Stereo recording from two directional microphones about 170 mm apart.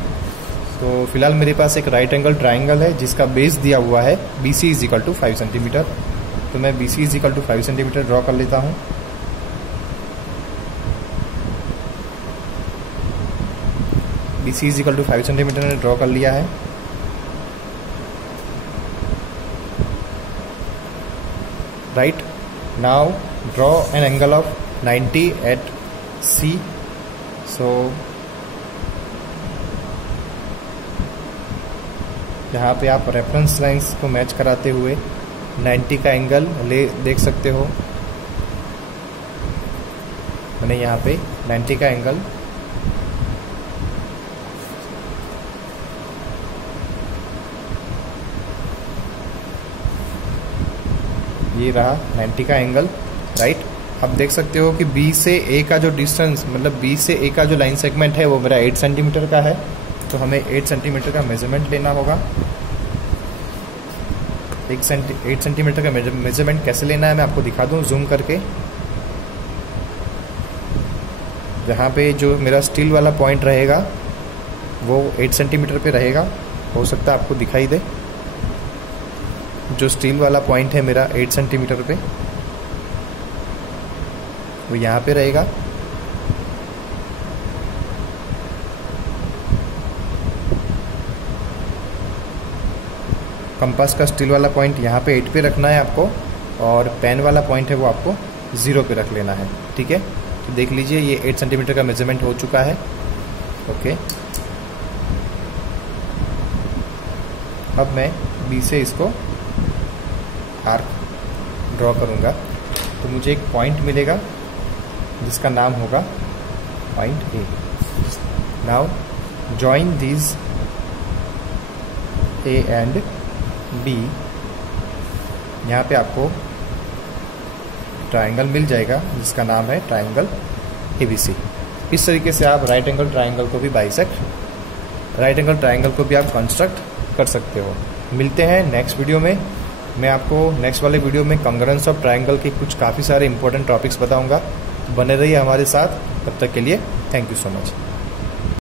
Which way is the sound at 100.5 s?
55° right (ahead or behind).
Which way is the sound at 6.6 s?
50° right (ahead or behind).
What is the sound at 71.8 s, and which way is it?
Speech, 55° right (ahead or behind).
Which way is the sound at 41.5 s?
55° right (ahead or behind).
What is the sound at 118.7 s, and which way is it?
Speech, 50° right (ahead or behind).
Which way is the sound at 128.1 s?
55° right (ahead or behind).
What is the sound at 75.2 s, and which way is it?
Speech, 55° right (ahead or behind).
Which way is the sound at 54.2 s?
55° right (ahead or behind).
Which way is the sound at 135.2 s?
55° right (ahead or behind).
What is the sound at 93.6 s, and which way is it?
Speech, 60° right (ahead or behind).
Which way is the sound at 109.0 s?
45° right (ahead or behind).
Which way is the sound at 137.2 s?
45° right (ahead or behind).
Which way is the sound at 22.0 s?
50° right (ahead or behind).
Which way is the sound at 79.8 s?
55° right (ahead or behind).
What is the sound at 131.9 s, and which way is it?
Speech, 50° right (ahead or behind).